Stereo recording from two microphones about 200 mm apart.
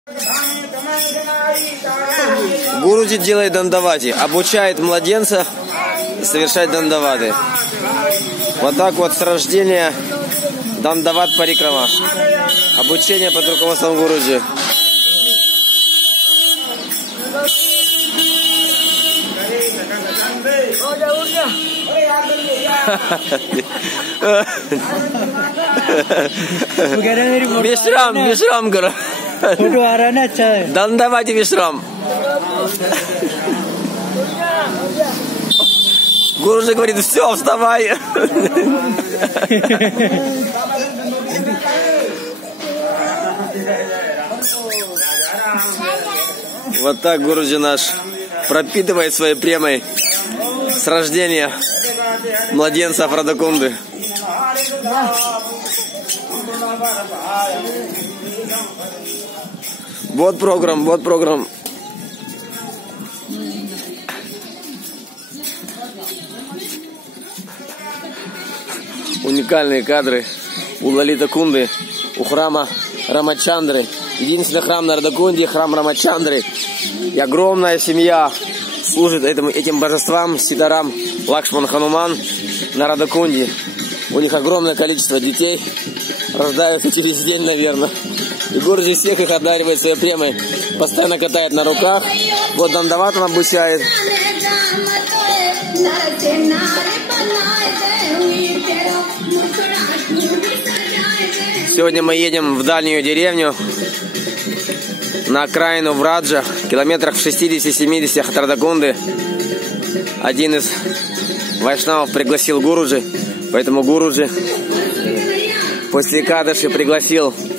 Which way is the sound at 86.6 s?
25° left (ahead or behind).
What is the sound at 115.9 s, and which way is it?
Speech, 10° left (ahead or behind).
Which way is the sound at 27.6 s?
5° left (ahead or behind).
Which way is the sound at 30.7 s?
Centre (ahead or behind).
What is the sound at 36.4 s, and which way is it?
A man's voice, centre (ahead or behind).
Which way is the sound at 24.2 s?
5° left (ahead or behind).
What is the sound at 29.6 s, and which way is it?
Speech, 35° left (ahead or behind).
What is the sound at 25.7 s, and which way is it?
A man's voice, centre (ahead or behind).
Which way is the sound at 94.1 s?
60° right (ahead or behind).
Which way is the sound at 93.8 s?
60° right (ahead or behind).